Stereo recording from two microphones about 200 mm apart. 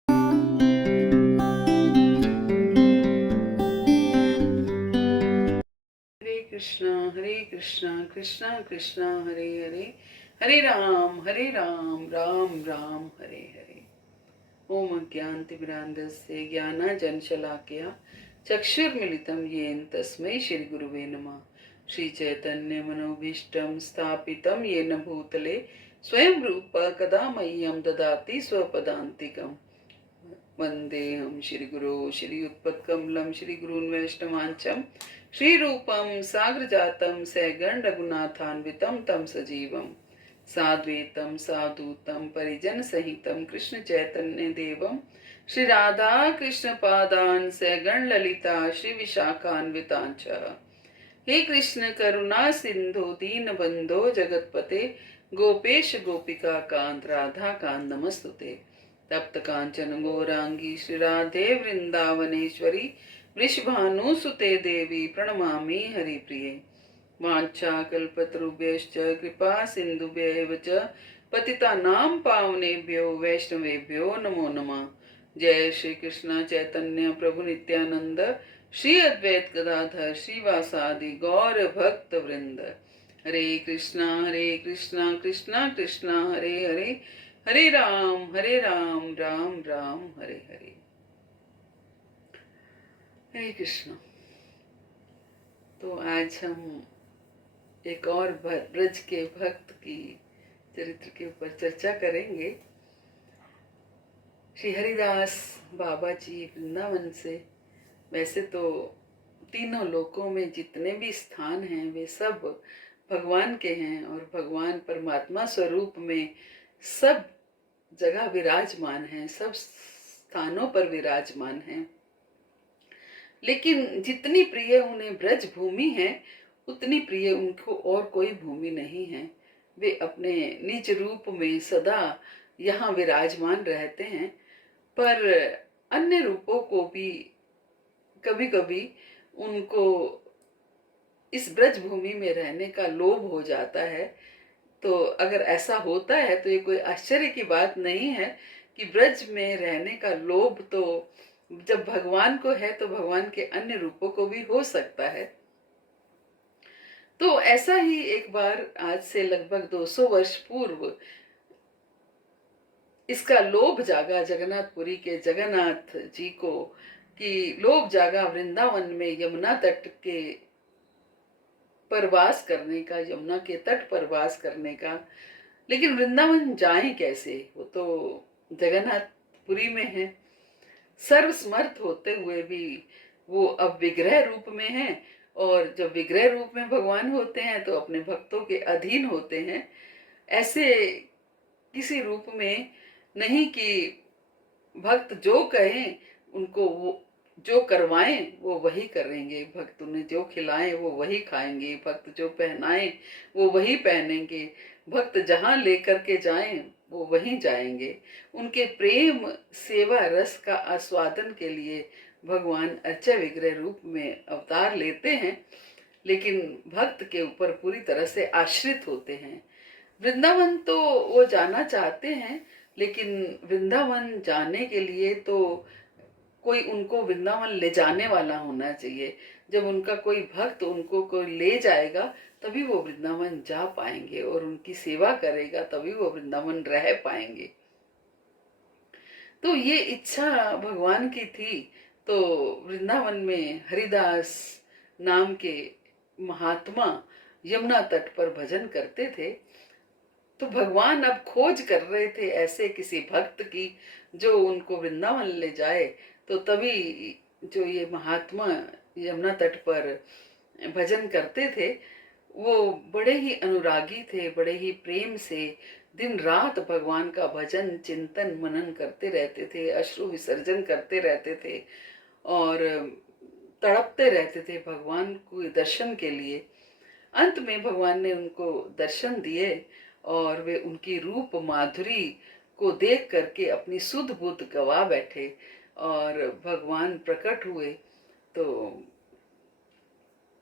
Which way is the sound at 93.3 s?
45° left (ahead or behind).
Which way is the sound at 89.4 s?
45° left (ahead or behind).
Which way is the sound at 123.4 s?
45° left (ahead or behind).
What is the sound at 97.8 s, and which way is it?
Speech, 45° left (ahead or behind).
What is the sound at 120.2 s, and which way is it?
Speech, 45° left (ahead or behind).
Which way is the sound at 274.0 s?
45° left (ahead or behind).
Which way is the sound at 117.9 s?
45° left (ahead or behind).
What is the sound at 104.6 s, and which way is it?
Speech, 45° left (ahead or behind).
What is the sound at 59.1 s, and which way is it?
Speech, 45° left (ahead or behind).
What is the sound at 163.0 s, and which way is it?
Speech, 45° left (ahead or behind).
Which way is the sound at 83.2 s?
45° left (ahead or behind).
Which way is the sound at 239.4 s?
45° left (ahead or behind).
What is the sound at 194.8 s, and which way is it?
Speech, 45° left (ahead or behind).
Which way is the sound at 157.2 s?
45° left (ahead or behind).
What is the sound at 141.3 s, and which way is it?
Speech, 45° left (ahead or behind).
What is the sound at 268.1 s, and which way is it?
Speech, 45° left (ahead or behind).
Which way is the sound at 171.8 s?
45° left (ahead or behind).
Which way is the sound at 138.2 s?
45° left (ahead or behind).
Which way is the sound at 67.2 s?
45° left (ahead or behind).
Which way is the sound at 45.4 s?
45° left (ahead or behind).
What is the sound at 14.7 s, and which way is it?
Speech, 45° left (ahead or behind).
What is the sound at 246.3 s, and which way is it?
Speech, 45° left (ahead or behind).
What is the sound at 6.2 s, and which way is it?
Speech, 45° left (ahead or behind).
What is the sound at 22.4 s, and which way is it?
Speech, 45° left (ahead or behind).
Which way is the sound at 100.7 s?
45° left (ahead or behind).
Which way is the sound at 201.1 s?
45° left (ahead or behind).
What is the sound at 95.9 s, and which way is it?
Speech, 45° left (ahead or behind).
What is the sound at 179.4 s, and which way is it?
Speech, 45° left (ahead or behind).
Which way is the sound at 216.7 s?
45° left (ahead or behind).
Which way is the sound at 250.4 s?
45° left (ahead or behind).